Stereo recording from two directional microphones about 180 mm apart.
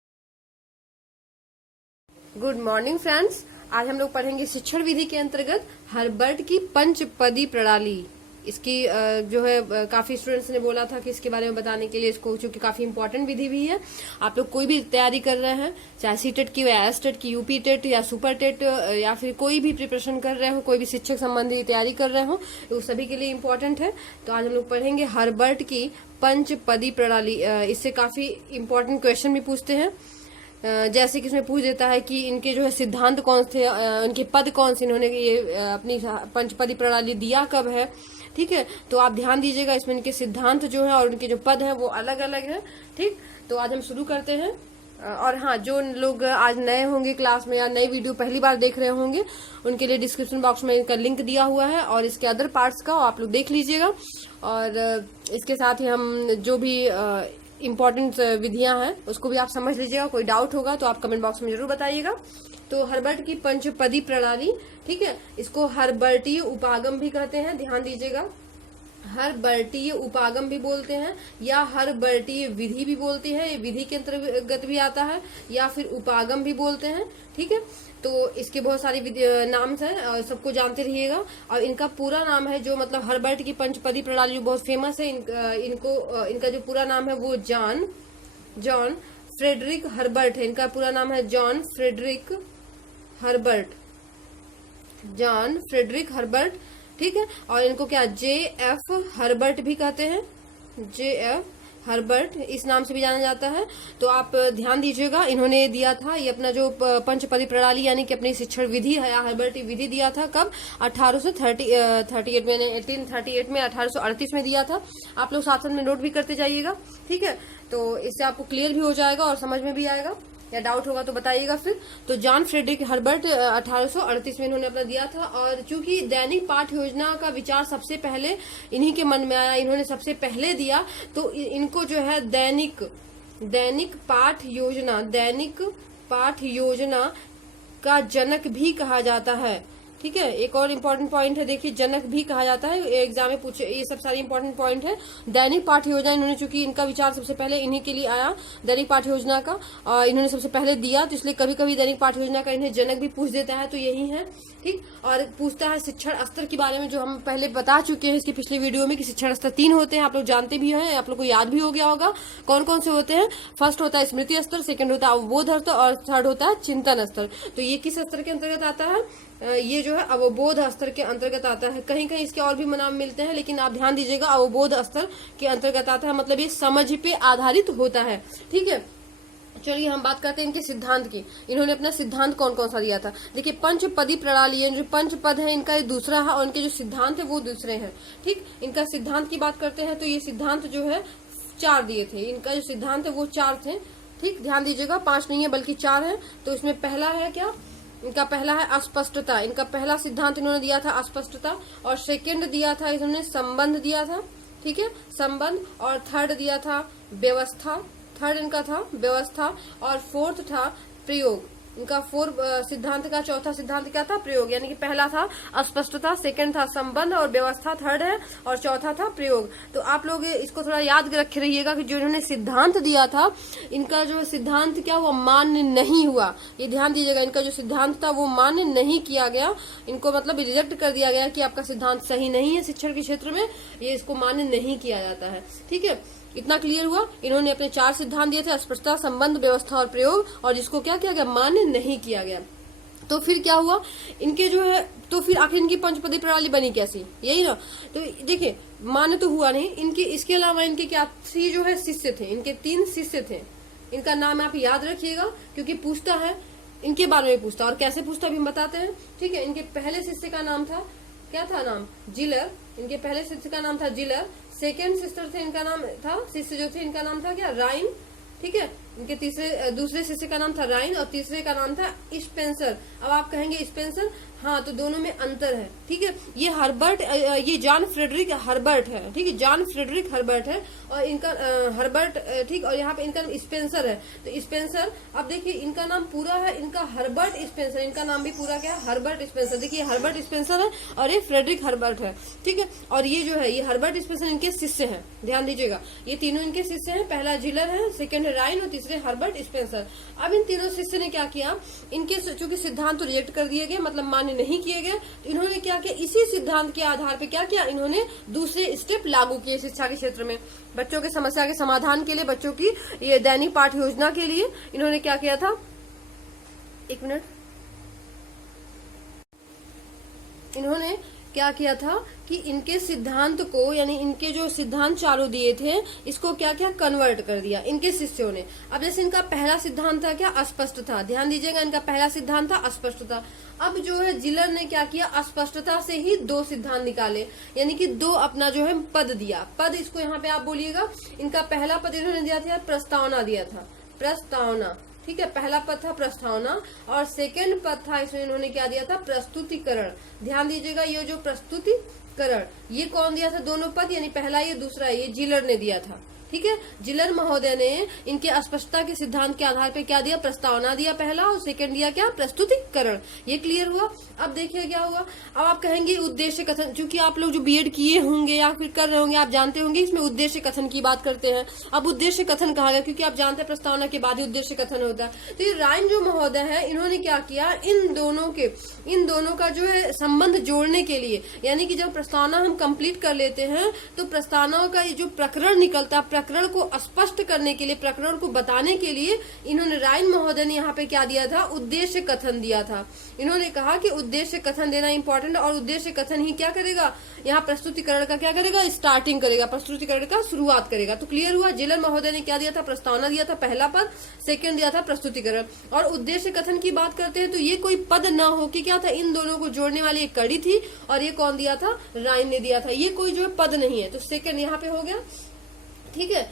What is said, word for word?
Good morning friends, आज हम लोग पढ़ेंगे शिक्षण विधि के अंतर्गत हर्बर्ट की पंचपदी प्रणाली। इसकी जो है काफी स्टूडेंट्स ने बोला था कि इसके बारे में बताने के लिए, इसको चूंकि काफी इंपॉर्टेंट विधि भी है। आप लोग कोई भी तैयारी कर रहे हैं, चाहे सी टेट की या एस टेट की, यूपी टेट या सुपर टेट, या फिर कोई भी प्रिपरेशन कर रहे हो, कोई भी शिक्षक संबंधी तैयारी कर रहे हो, तो सभी के लिए इम्पोर्टेंट है। तो आज हम लोग पढ़ेंगे हर्बर्ट की पंचपदी प्रणाली। इससे काफी इम्पोर्टेंट क्वेश्चन भी पूछते हैं, जैसे कि इसमें पूछ देता है कि इनके जो है सिद्धांत कौन थे, इनके पद कौन से, इन्होंने ये अपनी पंचपदी प्रणाली दिया कब है। ठीक है, तो आप ध्यान दीजिएगा, इसमें इनके सिद्धांत जो है और उनके जो पद है वो अलग अलग है। ठीक, तो आज हम शुरू करते हैं। और हाँ, जो लोग आज नए होंगे क्लास में या नई वीडियो पहली बार देख रहे होंगे, उनके लिए डिस्क्रिप्शन बॉक्स में इनका लिंक दिया हुआ है और इसके अदर पार्ट्स का आप लोग देख लीजिएगा। और इसके साथ ही हम जो भी इम्पोर्टेंट विधियां हैं उसको भी आप समझ लीजिएगा। कोई डाउट होगा तो आप कमेंट बॉक्स में जरूर बताइएगा। तो हर्बर्ट की पंचपदी प्रणाली, ठीक है, इसको हर्बर्टीय उपागम भी कहते हैं, ध्यान दीजिएगा। हर्बर्टीय उपागम भी बोलते हैं या हर्बर्टीय विधि भी बोलते हैं, ये विधि के अंतर्गत भी आता है, या फिर उपागम भी बोलते हैं। ठीक है, तो इसके बहुत सारे नाम हैं, सबको जानते रहिएगा। और इनका पूरा नाम है जो मतलब हर्बर्ट की पंचपदी प्रणाली जो बहुत फेमस है, इन, इनको इनका जो पूरा नाम है वो जॉन जॉन फ्रेडरिक हर्बर्ट है। इनका पूरा नाम है John Frederick Herbert, John Frederick Herbert. ठीक है, और इनको क्या जे एफ हर्बर्ट भी कहते हैं, जे एफ हर्बर्ट इस नाम से भी जाना जाता है। तो आप ध्यान दीजिएगा, इन्होंने दिया था ये अपना जो पंचपदी प्रणाली यानी कि अपनी शिक्षण विधि है, हर्बर्ट विधि दिया था कब, अठारह सौ थर्टी एट में, अठारह सौ अड़तीस में, अठारह सौ अड़तीस में दिया था। आप लोग साथ साथ में नोट भी करते जाइएगा। ठीक है, तो इससे आपको क्लियर भी हो जाएगा और समझ में भी आएगा। या डाउट होगा तो बताइएगा फिर। तो जॉन फ्रेडरिक हर्बर्ट अठारह सौ अड़तीस में इन्होंने अपना दिया था। और चूंकि दैनिक पाठ योजना का विचार सबसे पहले इन्हीं के मन में आया, इन्होंने सबसे पहले दिया, तो इनको जो है दैनिक दैनिक पाठ योजना दैनिक पाठ योजना का जनक भी कहा जाता है। ठीक है, एक और इम्पोर्टेंट पॉइंट है, देखिए, जनक भी कहा जाता है, एग्जाम में पूछे, ये सब सारे इम्पोर्टेंट पॉइंट है। दैनिक पाठ योजना इन्होंने, चूंकि इनका विचार सबसे पहले इन्हीं के लिए आया, दैनिक पाठ योजना का आ, इन्होंने सबसे पहले दिया, तो इसलिए कभी कभी दैनिक पाठ योजना का इन्हें जनक भी पूछ देता है, तो यही है। ठीक, और पूछता है शिक्षण स्तर के बारे में, जो हम पहले बता चुके हैं इसकी पिछले वीडियो में कि शिक्षण स्तर तीन होते हैं, आप लोग जानते भी हैं, आप लोग को याद भी हो गया होगा कौन कौन से होते हैं। फर्स्ट होता है स्मृति स्तर, सेकंड होता है अवबोध स्तर और थर्ड होता है चिंतन स्तर। तो ये किस स्तर के अंतर्गत आता है, ये जो है अवबोध स्तर के अंतर्गत आता है। कहीं कहीं इसके और भी नाम मिलते हैं, लेकिन आप ध्यान दीजिएगा अवबोध स्तर के अंतर्गत आता है, मतलब ये समझ पे आधारित होता है। ठीक है, चलिए हम बात करते हैं इनके सिद्धांत की। इन्होंने अपना सिद्धांत कौन कौन सा दिया था। देखिए, पंचपदी प्रणाली है, जो पंचपद है इनका ये दूसरा है और इनके जो सिद्धांत है वो दूसरे हैं। ठीक, इनका सिद्धांत की बात करते हैं तो ये सिद्धांत जो है चार दिए थे। इनका जो सिद्धांत है वो चार थे। ठीक, ध्यान दीजिएगा, पांच नहीं है बल्कि चार है। तो इसमें पहला है क्या, इनका पहला है अस्पष्टता। इनका पहला सिद्धांत इन्होंने दिया था अस्पष्टता, और सेकंड दिया था इन्होंने संबंध दिया था। ठीक है, संबंध, और थर्ड दिया था व्यवस्था, थर्ड इनका था व्यवस्था, और फोर्थ था प्रयोग। उनका फोर सिद्धांत का चौथा सिद्धांत क्या था? प्रयोग। यानी कि पहला था अस्पष्टता, सेकंड था संबंध और व्यवस्था थर्ड है, और चौथा था प्रयोग। तो आप लोग इसको थोड़ा याद रखे रहिएगा कि जो इन्होंने सिद्धांत दिया था, इनका जो सिद्धांत क्या हुआ? मान्य नहीं हुआ। ये ध्यान दीजिएगा, इनका जो सिद्धांत था वो मान्य नहीं किया गया। इनको मतलब रिजेक्ट कर दिया गया कि आपका सिद्धांत सही नहीं है शिक्षण के क्षेत्र में, ये इसको मान्य नहीं किया जाता है। ठीक है, इतना क्लियर हुआ। इन्होंने अपने चार सिद्धांत दिए थे, अस्पष्टता, संबंध, व्यवस्था और प्रयोग, और जिसको क्या किया गया? मान्य नहीं किया गया। तो फिर क्या हुआ इनके जो है, तो फिर आखिर इनकी पंचपदी प्रणाली बनी कैसी? यही ना। तो देखिए, मान्य तो हुआ नहीं इनकी। इसके अलावा इनके क्या थ्री जो है शिष्य थे, इनके तीन शिष्य थे। इनका नाम आप याद रखिएगा क्योंकि पूछता है, इनके बारे में पूछता, और कैसे पूछता अभी हम बताते हैं। ठीक है, इनके पहले शिष्य का नाम था, क्या था नाम? जिलर। इनके पहले शिष्य का नाम था जिलर। सेकेंड सिस्टर थे, इनका नाम था, शिष्य जो थे इनका नाम था क्या? राइन। ठीक है, इनके तीसरे दूसरे शिष्य का नाम था राइन और तीसरे का नाम था स्पेंसर। अब आप कहेंगे स्पेंसर, हाँ, तो दोनों में अंतर है। ठीक है, ये हर्बर्ट, ये जॉन फ्रेडरिक हर्बर्ट है। ठीक है, जॉन फ्रेडरिक हर्बर्ट है, और इनका हर्बर्ट, ठीक, और यहाँ पे इनका नाम स्पेंसर है। तो स्पेंसर, अब देखिए इनका नाम पूरा है, इनका हर्बर्ट स्पेंसर। इनका नाम भी पूरा क्या है? Herbert Spencer. देखिए हर्बर्ट स्पेंसर है और ये फ्रेडरिक हर्बर्ट है। ठीक है, और ये जो है ये हर्बर्ट स्पेंसर इनके शिष्य हैं, ध्यान दीजिएगा। ये तीनों इनके शिष्य हैं, पहला जिलर है, सेकेंड है राइन और तीसरे हर्बर्ट स्पेंसर। अब इन तीनों शिष्य ने क्या किया? इनके चूंकि सिद्धांत तो रिजेक्ट कर दिए गए, मतलब मान्य नहीं किए गए, तो इन्होंने क्या किया? इसी सिद्धांत के आधार पे क्या किया? इन्होंने दूसरे स्टेप लागू किए शिक्षा के क्षेत्र में। बच्चों के समस्या के समाधान के लिए, बच्चों की ये दैनिक पाठ योजना के लिए इन्होंने क्या किया था? एक मिनट, इन्होंने क्या किया था कि इनके सिद्धांत को, यानी इनके जो सिद्धांत चालू दिए थे, इसको क्या क्या कन्वर्ट कर दिया इनके शिष्यों ने। अब जैसे इनका पहला सिद्धांत था क्या? अस्पष्टता। ध्यान दीजिएगा, इनका पहला सिद्धांत था अस्पष्टता। अब जो है जिलर ने क्या किया? अस्पष्टता से ही दो सिद्धांत निकाले, यानी कि दो अपना जो है पद दिया। पद, इसको यहाँ पे आप बोलिएगा, इनका पहला पद इन्होंने दिया था प्रस्तावना दिया था, प्रस्तावना। ठीक है, पहला पद था प्रस्तावना और सेकंड पद था, इसमें इन्होंने क्या दिया था? प्रस्तुतिकरण। ध्यान दीजिएगा, ये जो प्रस्तुतिकरण, ये कौन दिया था? दोनों पद, यानी पहला ये दूसरा ये जिलर ने दिया था। ठीक है, जिलर महोदय ने इनके अस्पष्टता के सिद्धांत के आधार पे क्या दिया? प्रस्तावना दिया पहला, और सेकंड दिया क्या? प्रस्तुतिकरण। ये क्लियर हुआ। अब देखिए क्या हुआ। अब आप कहेंगे उद्देश्य कथन, चूंकि आप लोग जो बीएड किए होंगे या फिर कर रहे होंगे, आप जानते होंगे इसमें उद्देश्य कथन की बात करते हैं। अब उद्देश्य कथन कहा गया क्योंकि आप जानते हैं प्रस्तावना के बाद ही उद्देश्य कथन होता है। तो ये राइन जो महोदय है, इन्होंने क्या किया? इन दोनों के इन दोनों का जो है संबंध जोड़ने के लिए, यानी कि जब प्रस्तावना हम कंप्लीट कर लेते हैं तो प्रस्तावना का जो प्रकरण निकलता है, प्रकरण को स्पष्ट करने के लिए, प्रकरण को बताने के लिए इन्होंने, राइन महोदय ने यहाँ पे क्या दिया था? उद्देश्य कथन दिया था। इन्होंने कहा कि उद्देश्य कथन देना इंपॉर्टेंट, और उद्देश्य कथन ही क्या करेगा? यहाँ प्रस्तुतिकरण का क्या करेगा? स्टार्टिंग करेगा, प्रस्तुतिकरण का शुरुआत करेगा। तो क्लियर हुआ। जिलर महोदय ने क्या दिया था? प्रस्तावना दिया था पहला पद, सेकंड दिया था प्रस्तुतिकरण। और उद्देश्य कथन की बात करते हैं तो ये कोई पद ना हो कि क्या था? इन दोनों को जोड़ने वाली एक कड़ी थी, और ये कौन दिया था? राइन ने दिया था। ये कोई जो पद नहीं है। तो सेकंड यहाँ पे हो गया। ठीक है,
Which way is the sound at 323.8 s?
40° right (ahead or behind).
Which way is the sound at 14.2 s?
35° right (ahead or behind).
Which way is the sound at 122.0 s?
40° right (ahead or behind).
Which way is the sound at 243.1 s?
20° right (ahead or behind).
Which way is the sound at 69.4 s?
55° right (ahead or behind).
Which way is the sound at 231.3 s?
25° right (ahead or behind).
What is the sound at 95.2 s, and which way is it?
A woman's voice, 50° right (ahead or behind).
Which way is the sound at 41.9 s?
15° right (ahead or behind).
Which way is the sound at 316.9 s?
10° right (ahead or behind).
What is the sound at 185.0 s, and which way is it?
A woman's voice, 25° right (ahead or behind).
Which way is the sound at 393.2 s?
50° right (ahead or behind).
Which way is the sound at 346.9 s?
50° right (ahead or behind).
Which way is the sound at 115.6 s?
10° right (ahead or behind).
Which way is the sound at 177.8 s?
45° right (ahead or behind).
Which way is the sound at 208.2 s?
25° right (ahead or behind).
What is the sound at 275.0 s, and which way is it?
A woman's voice, 50° right (ahead or behind).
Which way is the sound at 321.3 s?
50° right (ahead or behind).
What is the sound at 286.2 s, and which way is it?
A woman's voice, 50° right (ahead or behind).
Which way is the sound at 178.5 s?
25° right (ahead or behind).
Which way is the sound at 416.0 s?
40° right (ahead or behind).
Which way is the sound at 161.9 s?
40° right (ahead or behind).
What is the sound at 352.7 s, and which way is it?
A woman's voice, 55° right (ahead or behind).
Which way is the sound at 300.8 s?
40° right (ahead or behind).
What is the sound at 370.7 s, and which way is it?
A woman's voice, 25° right (ahead or behind).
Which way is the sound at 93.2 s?
50° right (ahead or behind).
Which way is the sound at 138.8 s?
35° right (ahead or behind).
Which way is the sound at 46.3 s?
10° right (ahead or behind).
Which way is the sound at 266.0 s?
55° right (ahead or behind).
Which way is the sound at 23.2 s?
50° right (ahead or behind).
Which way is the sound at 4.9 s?
50° right (ahead or behind).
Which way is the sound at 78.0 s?
55° right (ahead or behind).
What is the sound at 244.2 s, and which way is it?
A woman's voice, 40° right (ahead or behind).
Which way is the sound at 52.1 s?
20° right (ahead or behind).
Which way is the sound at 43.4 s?
25° right (ahead or behind).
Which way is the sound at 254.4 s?
50° right (ahead or behind).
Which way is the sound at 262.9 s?
55° right (ahead or behind).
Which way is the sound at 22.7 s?
45° right (ahead or behind).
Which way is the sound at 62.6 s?
45° right (ahead or behind).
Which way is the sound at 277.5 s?
40° right (ahead or behind).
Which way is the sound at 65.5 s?
50° right (ahead or behind).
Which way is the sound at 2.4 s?
15° right (ahead or behind).